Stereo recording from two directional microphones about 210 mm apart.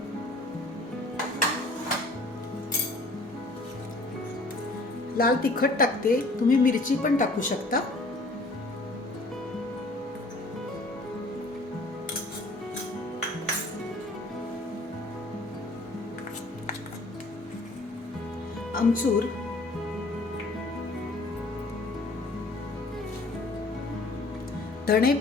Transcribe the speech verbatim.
लाल तिखट टाकते, तुम्ही मिरची पण टाकू शकता. आमचूर, धणे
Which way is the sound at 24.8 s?
45° left (ahead or behind).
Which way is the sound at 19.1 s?
45° left (ahead or behind).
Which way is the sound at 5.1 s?
45° left (ahead or behind).